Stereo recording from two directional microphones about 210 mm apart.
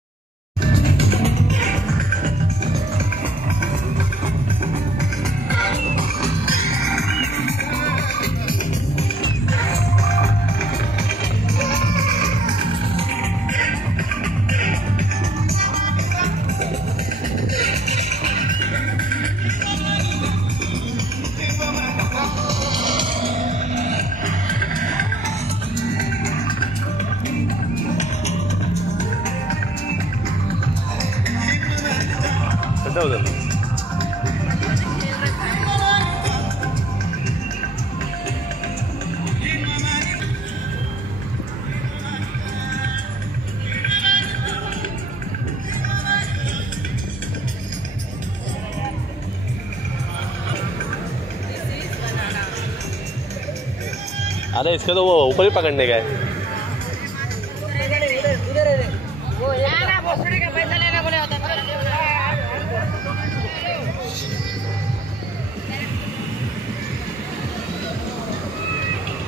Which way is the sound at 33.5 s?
20° right (ahead or behind).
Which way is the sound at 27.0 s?
35° left (ahead or behind).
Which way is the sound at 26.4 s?
25° left (ahead or behind).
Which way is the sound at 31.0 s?
30° right (ahead or behind).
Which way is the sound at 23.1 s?
25° right (ahead or behind).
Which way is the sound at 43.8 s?
40° right (ahead or behind).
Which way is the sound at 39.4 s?
10° right (ahead or behind).